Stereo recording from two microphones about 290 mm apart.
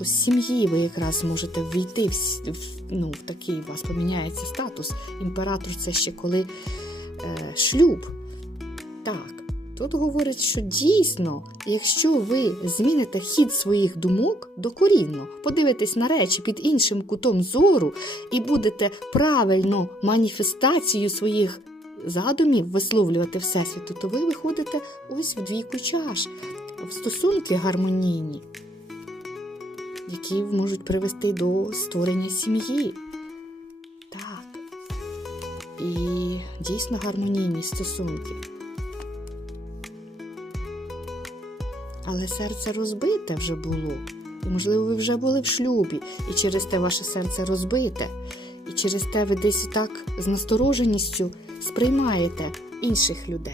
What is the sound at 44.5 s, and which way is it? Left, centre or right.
Speech, centre.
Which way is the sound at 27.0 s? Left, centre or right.
Centre.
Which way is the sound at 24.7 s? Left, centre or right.
Centre.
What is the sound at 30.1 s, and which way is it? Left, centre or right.
Speech, centre.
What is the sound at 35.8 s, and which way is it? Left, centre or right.
Music, centre.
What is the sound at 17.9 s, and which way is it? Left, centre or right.
Speech, centre.